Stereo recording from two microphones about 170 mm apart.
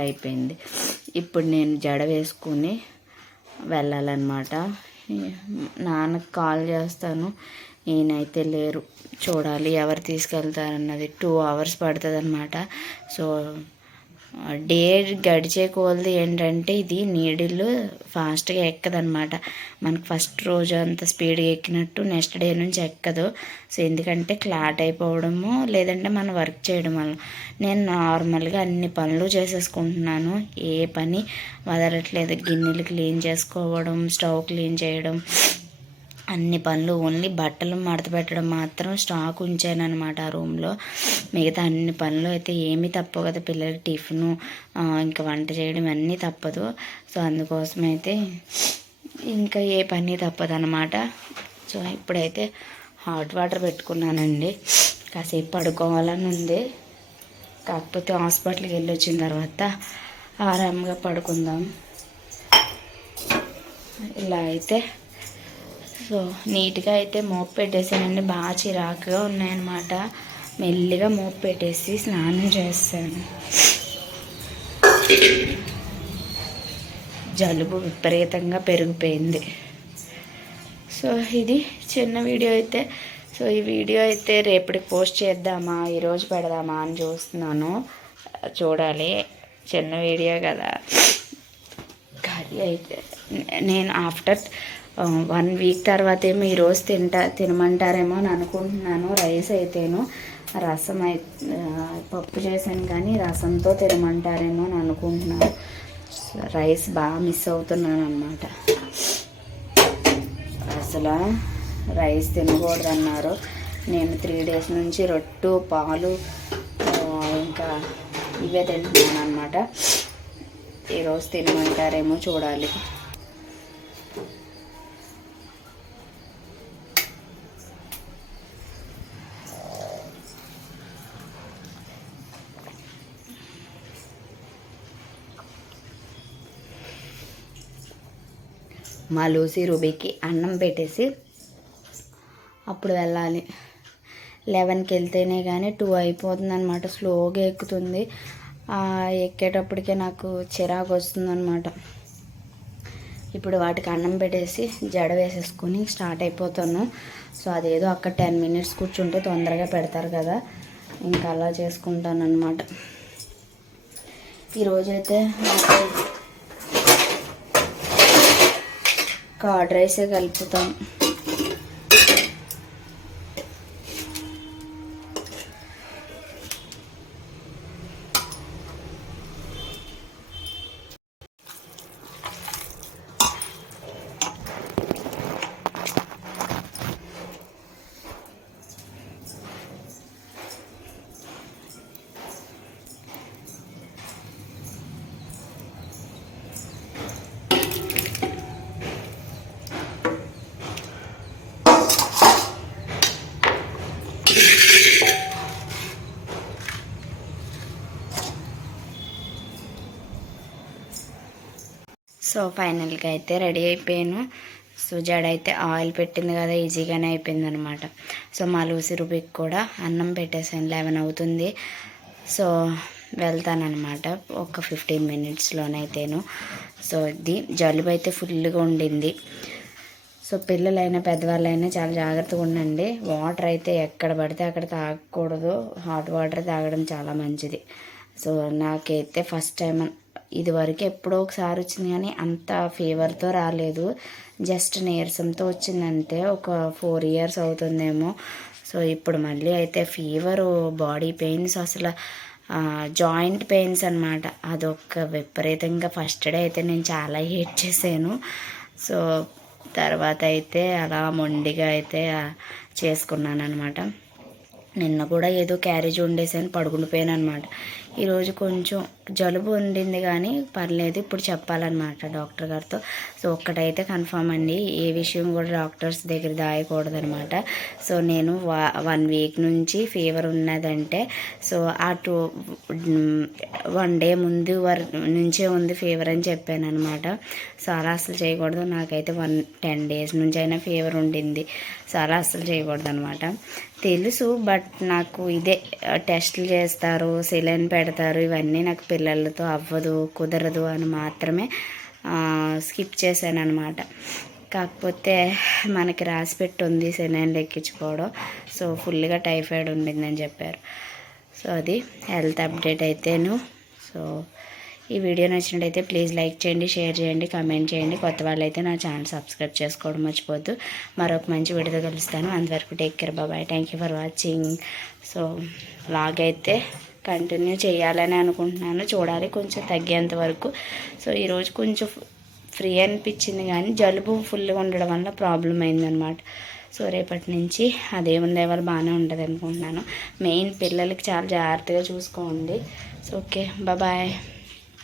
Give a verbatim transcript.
అయిపోయింది. ఇప్పుడు నేను జడ వేసుకుని వెళ్ళాలన్నమాట. నాన్నకు కాల్ చేస్తాను, ఈయనైతే లేరు, చూడాలి ఎవరు తీసుకెళ్తారన్నది. టూ అవర్స్ పడుతుంది అన్నమాట. సో డే గడిచే కొలది ఏంటంటే ఇది నీడిల్ ఫాస్ట్గా ఎక్కదనమాట. మనకు ఫస్ట్ రోజు అంత స్పీడ్గా ఎక్కినట్టు నెక్స్ట్ డే నుంచి ఎక్కదు. సో ఎందుకంటే క్లాట్ అయిపోవడము లేదంటే మనం వర్క్ చేయడం వల్ల. నేను నార్మల్గా అన్ని పనులు చేసేసుకుంటున్నాను, ఏ పని వదలట్లేదు. గిన్నెలు క్లీన్ చేసుకోవడం, స్టవ్ క్లీన్ చేయడం, అన్ని పనులు. ఓన్లీ బట్టలు మడత పెట్టడం మాత్రం స్టాక్ ఉంచాను అనమాట ఆ రూమ్లో. మిగతా అన్ని పనులు అయితే ఏమీ తప్పవు కదా, పిల్లలకి టిఫిను ఇంకా వంట చేయడం అన్నీ తప్పదు. సో అందుకోసమైతే ఇంకా ఏ పని తప్పదు అనమాట. సో ఇప్పుడైతే హాట్ వాటర్ పెట్టుకున్నానండి. కాసేపు పడుకోవాలని ఉంది, కాకపోతే హాస్పిటల్కి వెళ్ళి వచ్చిన తర్వాత ఆరాంగా పడుకుందాం. ఇలా అయితే సో నీట్గా అయితే మోపు పెట్టేసానండి. బాగా చిరాకుగా ఉన్నాయన్నమాట. మెల్లిగా మోపు పెట్టేసి స్నానం చేస్తాను. జలుబు విపరీతంగా పెరిగిపోయింది. సో ఇది చిన్న వీడియో అయితే. సో ఈ వీడియో అయితే రేపటికి పోస్ట్ చేద్దామా ఈరోజు పెడదామా అని చూస్తున్నాను, చూడాలి. చిన్న వీడియో కదా. కర్రీ అయితే నేను ఆఫ్టర్ వన్ వీక్ తర్వాత ఏమో ఈరోజు తింటా తినమంటారేమో అని అనుకుంటున్నాను. రైస్ అయితేను రసం అయితే పప్పు చేశాను కానీ రసంతో తినమంటారేమో అని అనుకుంటున్నాను. రైస్ బాగా మిస్ అవుతున్నాను అన్నమాట. అసలు రైస్ తినకూడదన్నారు. నేను త్రీ డేస్ నుంచి రొట్టు పాలు ఇంకా ఇవే తింటున్నాను అన్నమాట. ఈరోజు తినమంటారేమో చూడాలి. మా లూసీ రూబీకి అన్నం పెట్టేసి అప్పుడు వెళ్ళాలి. లెవెన్కి వెళ్తేనే కానీ టూ అయిపోతుంది అనమాట. స్లోగా ఎక్కుతుంది. ఎక్కేటప్పటికే నాకు చిరాకు వస్తుందన్నమాట. ఇప్పుడు వాటికి అన్నం పెట్టేసి జడ వేసేసుకుని స్టార్ట్ అయిపోతాను. సో అదేదో అక్కడ టెన్ మినిట్స్ కూర్చుంటే తొందరగా పెడతారు కదా, ఇంకా అలా చేసుకుంటాను అనమాట. ఈరోజైతే కర్డ్ రైసే కలుపుతాం. సో ఫైనల్గా అయితే రెడీ అయిపోయాను. సో జడ అయితే ఆయిల్ పెట్టింది కదా, ఈజీగానే అయిపోయింది అనమాట. సో మా లూసి రూబీకి కూడా అన్నం పెట్టేసాను, లెవెన్ అవుతుంది. సో వెళ్తానమాట ఒక ఫిఫ్టీన్ మినిట్స్లోనైతేను. సో ఇది జలుబు అయితే ఫుల్గా ఉండింది. సో పిల్లలైనా పెద్దవాళ్ళైనా చాలా జాగ్రత్తగా ఉండండి. వాటర్ అయితే ఎక్కడ పడితే అక్కడ తాగకూడదు, హాట్ వాటర్ తాగడం చాలా మంచిది. సో నాకైతే ఫస్ట్ టైం, ఇదివరకు ఎప్పుడో ఒకసారి వచ్చింది కానీ అంత ఫీవర్తో రాలేదు, జస్ట్ నీరసంతో వచ్చిందంటే. ఒక ఫోర్ ఇయర్స్ అవుతుందేమో. సో ఇప్పుడు మళ్ళీ అయితే ఫీవరు, బాడీ పెయిన్స్, అసలు జాయింట్ పెయిన్స్ అనమాట. అదొక విపరీతంగా ఫస్ట్ డే అయితే నేను చాలా హేట్ చేశాను. సో తర్వాత అయితే అలా మొండిగా అయితే చేసుకున్నాను అనమాట. నిన్న కూడా ఏదో క్యారేజ్ వండేసాను, పడుకుండిపోయాను అనమాట. ఈరోజు కొంచెం జలుబు ఉండింది కానీ పర్లేదు, ఇప్పుడు చెప్పాలన్నమాట డాక్టర్ గారితో. సో ఒక్కటైతే కన్ఫామ్ అండి, ఏ విషయం కూడా డాక్టర్స్ దగ్గర దాయకూడదనమాట. సో నేను వన్ వీక్ నుంచి ఫీవర్ ఉన్నదంటే, సో ఆ టూ వన్ డే ముందు వర నుంచే ఉంది ఫీవర్ అని చెప్పాను అనమాట. సో అలా అసలు చేయకూడదు. నాకైతే వన్ టెన్ డేస్ నుంచి అయినా ఫీవర్ ఉండింది. సో అలా అసలు చేయకూడదు అనమాట. తెలుసు, బట్ నాకు ఇదే టెస్టులు చేస్తారు, సెలైన్ పెడతారు, ఇవన్నీ నాకు పిల్లలతో అవ్వదు, కుదరదు అని మాత్రమే స్కిప్ చేశాను అనమాట. కాకపోతే మనకి రాసి పెట్టి ఉంది సెలైన్లు ఎక్కించుకోవడం. సో ఫుల్గా టైఫాయిడ్ ఉండిందని చెప్పారు. సో అది హెల్త్ అప్డేట్ అయితేను. సో ఈ వీడియో నచ్చినట్టయితే ప్లీజ్ లైక్ చేయండి, షేర్ చేయండి, కామెంట్ చేయండి. కొత్త వాళ్ళైతే నా ఛానల్ సబ్స్క్రైబ్ చేసుకోవడం మర్చిపోద్దు. మరొక మంచి వీడియోతో కలుస్తాను. అంతవరకు take care, bye. Thank you for watching. So vlog అయితే కంటిన్యూ చేయాలని అనుకుంటున్నాను, చూడాలి కొంచెం తగ్గేంత వరకు. సో ఈరోజు కొంచెం ఫ్రీ అనిపించింది కానీ జలుబు ఫుల్గా ఉండడం వల్ల ప్రాబ్లం అయిందనమాట. సో రేపటి నుంచి అదేముంది ఎవరు బాగానే ఉంటుంది అనుకుంటున్నాను. మెయిన్ పిల్లలకి చాలా జాగ్రత్తగా చూసుకోండి. So okay, bye.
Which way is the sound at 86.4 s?
Centre (ahead or behind).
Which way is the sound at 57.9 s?
5° left (ahead or behind).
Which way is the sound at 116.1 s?
Centre (ahead or behind).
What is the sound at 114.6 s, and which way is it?
A woman's voice, centre (ahead or behind).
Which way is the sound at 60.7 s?
Centre (ahead or behind).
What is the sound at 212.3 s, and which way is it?
A woman's voice, centre (ahead or behind).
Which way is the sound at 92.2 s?
15° left (ahead or behind).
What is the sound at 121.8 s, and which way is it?
Speech, centre (ahead or behind).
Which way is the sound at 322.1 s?
10° left (ahead or behind).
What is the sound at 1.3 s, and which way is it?
A woman's voice, centre (ahead or behind).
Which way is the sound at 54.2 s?
15° left (ahead or behind).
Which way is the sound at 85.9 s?
20° left (ahead or behind).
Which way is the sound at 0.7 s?
10° left (ahead or behind).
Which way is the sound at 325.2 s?
5° left (ahead or behind).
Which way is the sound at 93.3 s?
15° left (ahead or behind).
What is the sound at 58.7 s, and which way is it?
Speech, 20° left (ahead or behind).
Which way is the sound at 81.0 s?
Centre (ahead or behind).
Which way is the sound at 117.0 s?
Centre (ahead or behind).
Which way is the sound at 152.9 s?
Centre (ahead or behind).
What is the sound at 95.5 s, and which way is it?
A woman's voice, 10° left (ahead or behind).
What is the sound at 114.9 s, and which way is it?
Speech, centre (ahead or behind).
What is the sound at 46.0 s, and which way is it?
Speech, centre (ahead or behind).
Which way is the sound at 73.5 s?
15° left (ahead or behind).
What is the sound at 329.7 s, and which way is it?
Speech, 5° left (ahead or behind).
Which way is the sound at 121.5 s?
20° right (ahead or behind).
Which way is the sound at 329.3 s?
15° right (ahead or behind).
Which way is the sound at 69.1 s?
Centre (ahead or behind).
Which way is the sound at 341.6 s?
20° left (ahead or behind).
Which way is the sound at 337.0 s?
5° left (ahead or behind).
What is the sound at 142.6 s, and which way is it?
A woman's voice, centre (ahead or behind).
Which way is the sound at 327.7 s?
Centre (ahead or behind).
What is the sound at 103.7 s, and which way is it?
Speech, 20° left (ahead or behind).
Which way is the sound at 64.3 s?
20° left (ahead or behind).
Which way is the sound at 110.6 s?
Centre (ahead or behind).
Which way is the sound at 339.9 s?
10° left (ahead or behind).